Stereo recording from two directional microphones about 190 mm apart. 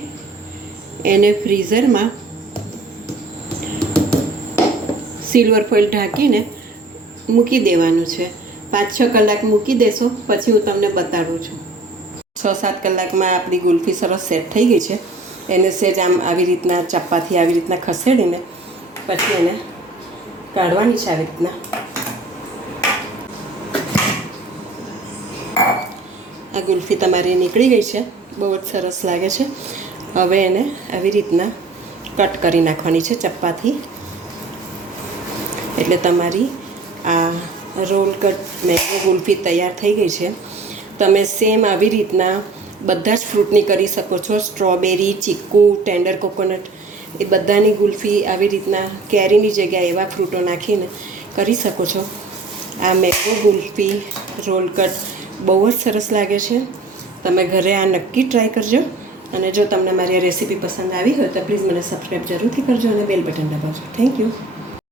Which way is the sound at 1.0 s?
45° right (ahead or behind).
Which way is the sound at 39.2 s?
40° right (ahead or behind).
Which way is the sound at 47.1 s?
45° right (ahead or behind).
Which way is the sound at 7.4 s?
45° right (ahead or behind).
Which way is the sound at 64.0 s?
40° right (ahead or behind).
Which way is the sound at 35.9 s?
40° right (ahead or behind).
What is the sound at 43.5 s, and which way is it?
A woman's voice, 40° right (ahead or behind).